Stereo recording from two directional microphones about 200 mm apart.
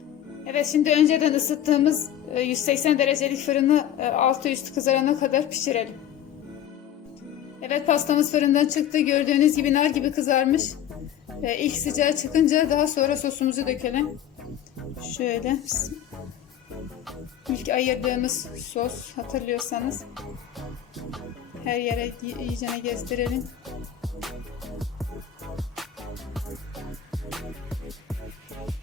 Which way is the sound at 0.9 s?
30° left (ahead or behind).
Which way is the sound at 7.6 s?
35° left (ahead or behind).